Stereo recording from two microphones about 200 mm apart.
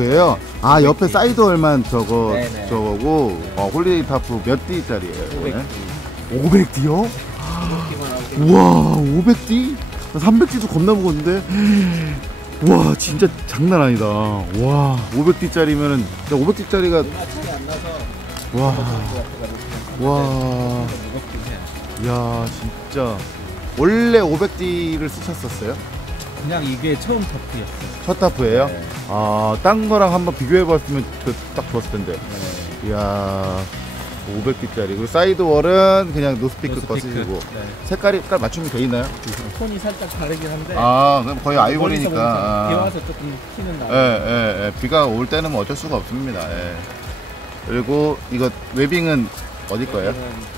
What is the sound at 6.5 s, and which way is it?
Speech, 10° left (ahead or behind).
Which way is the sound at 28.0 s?
5° right (ahead or behind).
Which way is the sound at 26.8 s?
55° left (ahead or behind).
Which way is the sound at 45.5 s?
10° right (ahead or behind).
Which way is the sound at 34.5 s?
10° right (ahead or behind).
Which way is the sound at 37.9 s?
10° right (ahead or behind).